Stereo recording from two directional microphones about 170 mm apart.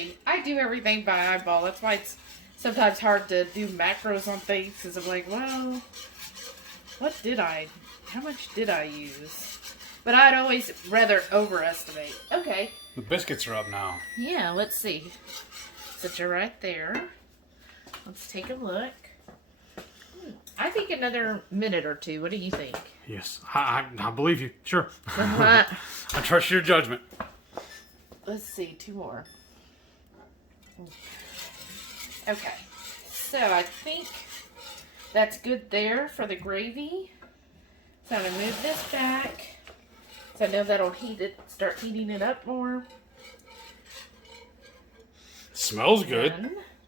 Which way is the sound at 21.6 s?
70° right (ahead or behind).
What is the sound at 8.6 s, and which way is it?
Speech, 75° right (ahead or behind).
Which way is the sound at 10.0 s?
70° right (ahead or behind).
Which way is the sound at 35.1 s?
70° right (ahead or behind).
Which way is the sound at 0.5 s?
75° right (ahead or behind).